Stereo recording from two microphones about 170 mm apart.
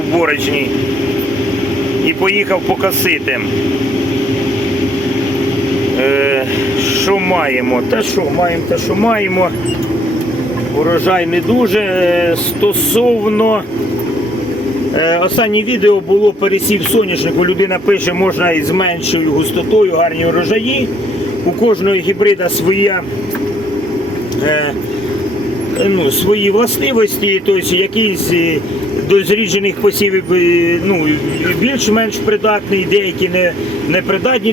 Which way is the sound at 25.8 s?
30° left (ahead or behind).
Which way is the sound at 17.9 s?
10° left (ahead or behind).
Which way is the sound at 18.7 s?
30° left (ahead or behind).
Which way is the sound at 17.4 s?
25° left (ahead or behind).